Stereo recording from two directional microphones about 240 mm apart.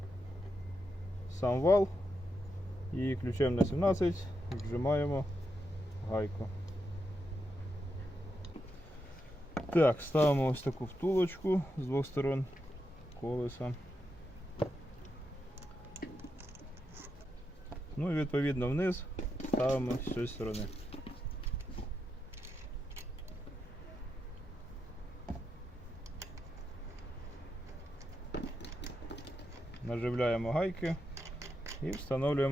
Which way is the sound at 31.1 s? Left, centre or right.
Centre.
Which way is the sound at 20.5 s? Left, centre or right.
Left.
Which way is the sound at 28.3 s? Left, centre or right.
Left.